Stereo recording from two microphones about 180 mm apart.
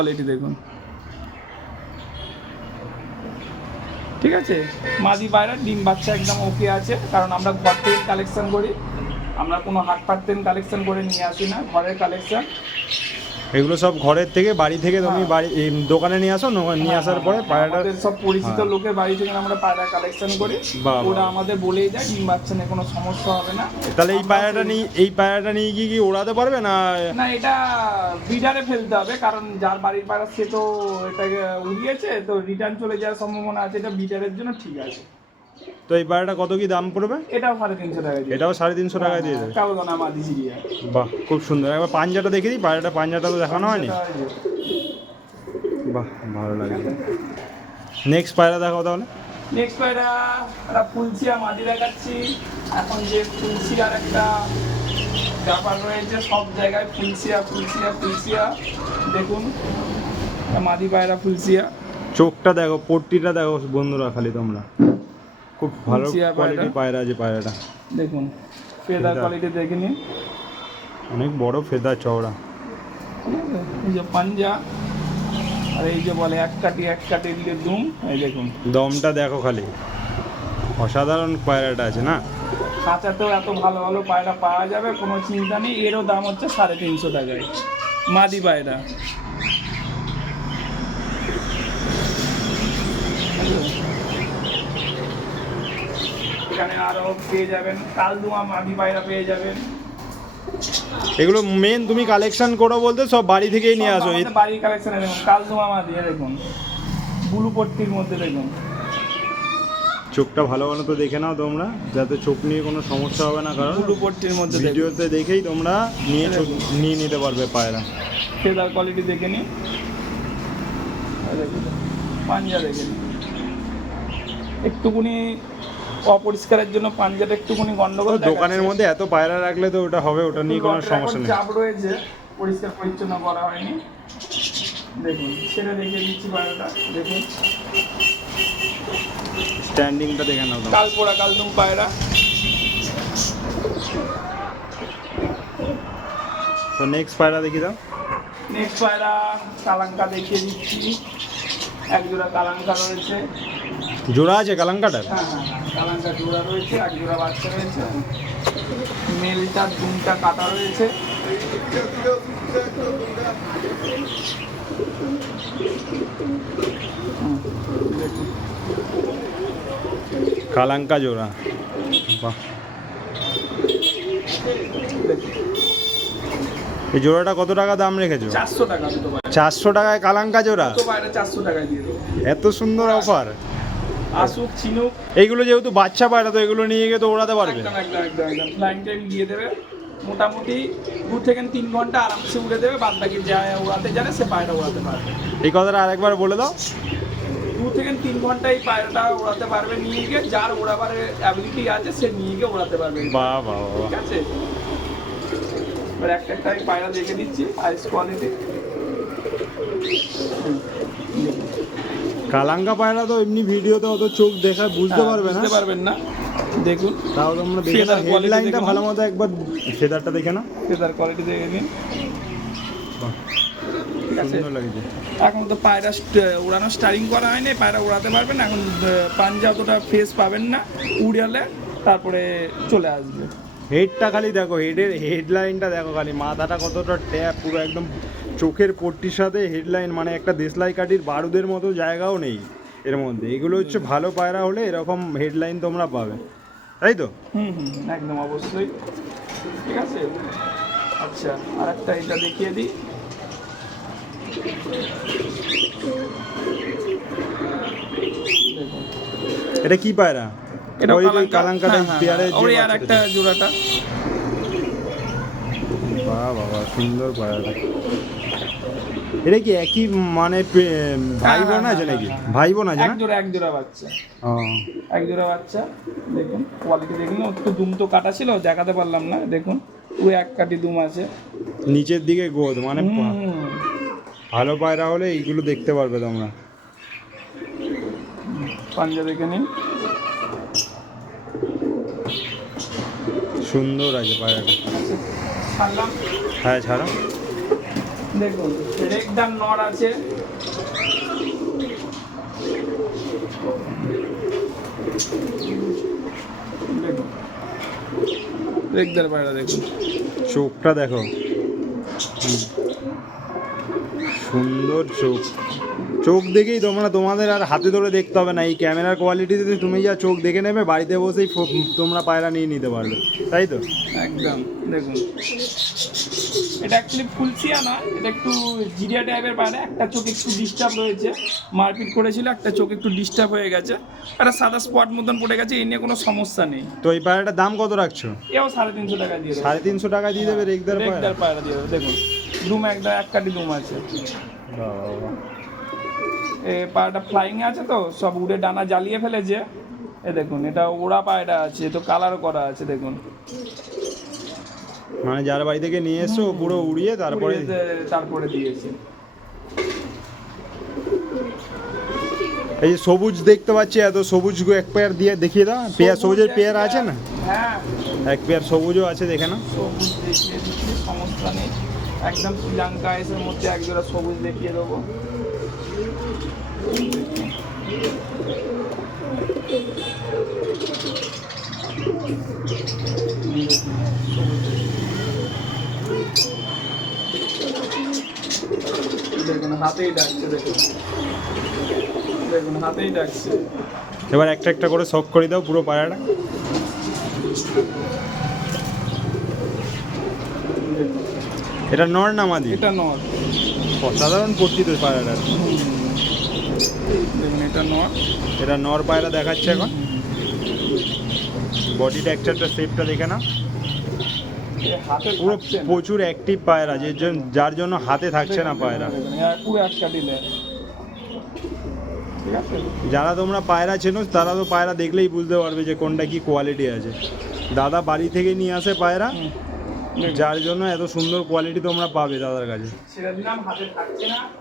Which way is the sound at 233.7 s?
5° left (ahead or behind).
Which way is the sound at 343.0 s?
15° right (ahead or behind).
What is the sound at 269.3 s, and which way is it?
Speech, 10° left (ahead or behind).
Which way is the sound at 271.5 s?
10° left (ahead or behind).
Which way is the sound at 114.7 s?
5° left (ahead or behind).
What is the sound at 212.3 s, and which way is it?
Speech, 10° left (ahead or behind).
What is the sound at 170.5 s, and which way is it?
A man's voice, centre (ahead or behind).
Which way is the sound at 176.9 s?
Centre (ahead or behind).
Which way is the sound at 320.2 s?
10° left (ahead or behind).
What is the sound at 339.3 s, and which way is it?
A man's voice, centre (ahead or behind).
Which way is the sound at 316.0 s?
5° left (ahead or behind).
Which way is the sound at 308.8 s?
70° right (ahead or behind).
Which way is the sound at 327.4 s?
40° right (ahead or behind).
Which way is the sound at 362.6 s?
5° right (ahead or behind).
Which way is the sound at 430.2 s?
5° left (ahead or behind).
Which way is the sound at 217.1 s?
25° left (ahead or behind).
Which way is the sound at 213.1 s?
25° left (ahead or behind).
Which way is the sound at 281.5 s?
5° left (ahead or behind).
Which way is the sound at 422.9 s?
5° left (ahead or behind).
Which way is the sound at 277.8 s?
55° right (ahead or behind).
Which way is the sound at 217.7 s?
35° right (ahead or behind).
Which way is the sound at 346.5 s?
25° right (ahead or behind).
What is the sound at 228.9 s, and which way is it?
Speech, 55° right (ahead or behind).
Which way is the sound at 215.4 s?
30° right (ahead or behind).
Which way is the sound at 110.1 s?
10° left (ahead or behind).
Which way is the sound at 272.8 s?
45° right (ahead or behind).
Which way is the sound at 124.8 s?
40° right (ahead or behind).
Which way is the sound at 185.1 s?
5° left (ahead or behind).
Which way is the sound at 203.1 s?
5° right (ahead or behind).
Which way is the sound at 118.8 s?
35° right (ahead or behind).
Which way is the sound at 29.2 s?
10° right (ahead or behind).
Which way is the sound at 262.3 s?
90° right.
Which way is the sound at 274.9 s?
50° right (ahead or behind).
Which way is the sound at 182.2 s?
Centre (ahead or behind).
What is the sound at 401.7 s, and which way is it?
Speech, centre (ahead or behind).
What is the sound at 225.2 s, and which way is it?
Speech, 55° right (ahead or behind).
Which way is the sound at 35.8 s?
Centre (ahead or behind).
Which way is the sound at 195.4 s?
5° right (ahead or behind).